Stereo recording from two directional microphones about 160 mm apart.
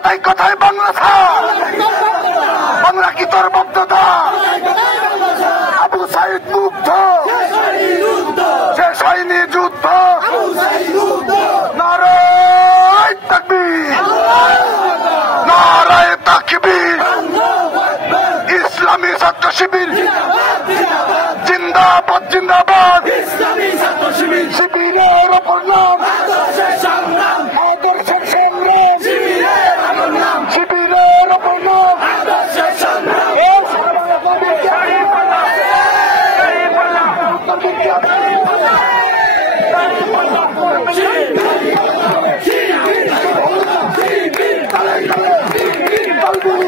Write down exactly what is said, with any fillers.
এই কথায় বাংলা ছাড়, বাংলা কি তোর বদ্ধতা? আবু সাইদ মুগ্ধ, শেষ হয়নি যুদ্ধ। নারায়ে তাকবীর, নারায়ে তাকবীর। ইসলামী ছাত্র শিবির জিন্দাবাদ, জিন্দাবাদ। শিবিরের অপর নাম আদর্শের সংগ্রাম, আদর্শের সংগ্রাম। শিবিরের অপর নাম, শিবিরের অপর নাম আদর্শের সংগ্রাম।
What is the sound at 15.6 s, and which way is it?
Crowd, centre (ahead or behind).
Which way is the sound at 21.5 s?
Centre (ahead or behind).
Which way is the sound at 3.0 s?
10° left (ahead or behind).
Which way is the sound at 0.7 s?
5° left (ahead or behind).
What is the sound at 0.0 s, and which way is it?
Speech, centre (ahead or behind).